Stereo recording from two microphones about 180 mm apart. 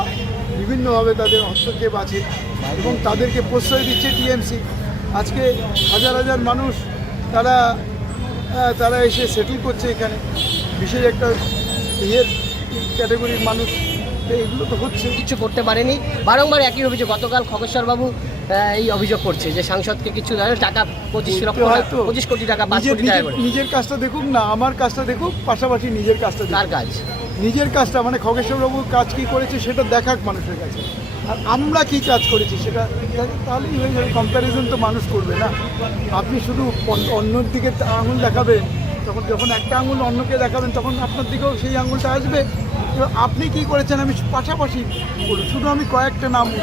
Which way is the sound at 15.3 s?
20° left (ahead or behind).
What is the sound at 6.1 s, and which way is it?
Speech, centre (ahead or behind).